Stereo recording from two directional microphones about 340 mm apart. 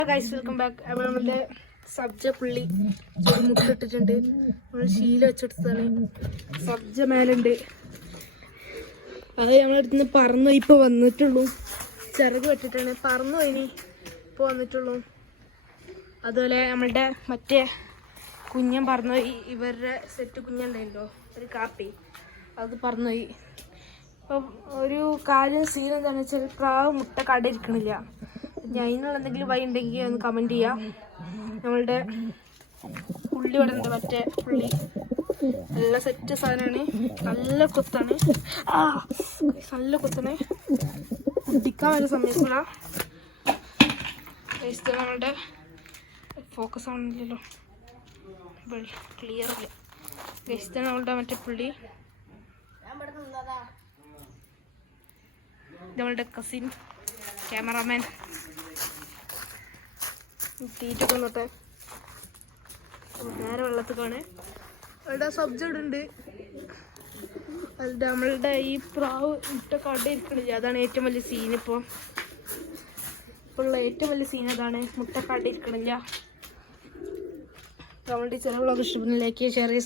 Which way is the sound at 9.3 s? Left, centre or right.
Centre.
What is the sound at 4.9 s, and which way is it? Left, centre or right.
Speech, right.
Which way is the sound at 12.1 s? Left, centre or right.
Right.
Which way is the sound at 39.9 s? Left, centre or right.
Centre.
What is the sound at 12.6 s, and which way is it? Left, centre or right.
Speech, centre.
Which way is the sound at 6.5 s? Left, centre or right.
Centre.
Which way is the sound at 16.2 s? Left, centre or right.
Centre.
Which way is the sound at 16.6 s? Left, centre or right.
Centre.